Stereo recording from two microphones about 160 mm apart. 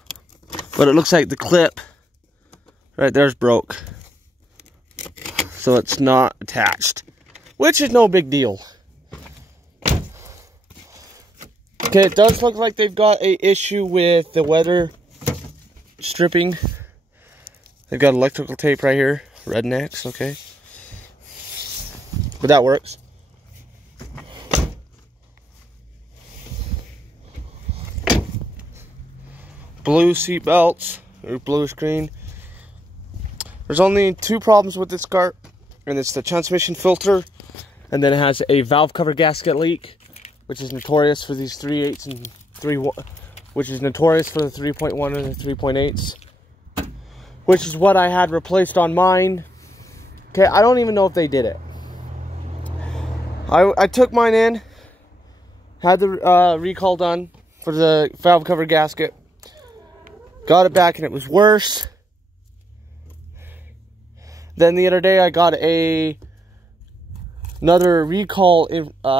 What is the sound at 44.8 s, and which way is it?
Speech, 10° left (ahead or behind).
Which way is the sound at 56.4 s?
5° left (ahead or behind).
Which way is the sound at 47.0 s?
Centre (ahead or behind).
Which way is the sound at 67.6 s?
25° right (ahead or behind).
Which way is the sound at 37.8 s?
25° left (ahead or behind).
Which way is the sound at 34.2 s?
20° right (ahead or behind).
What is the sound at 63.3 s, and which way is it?
Gasp, 15° right (ahead or behind).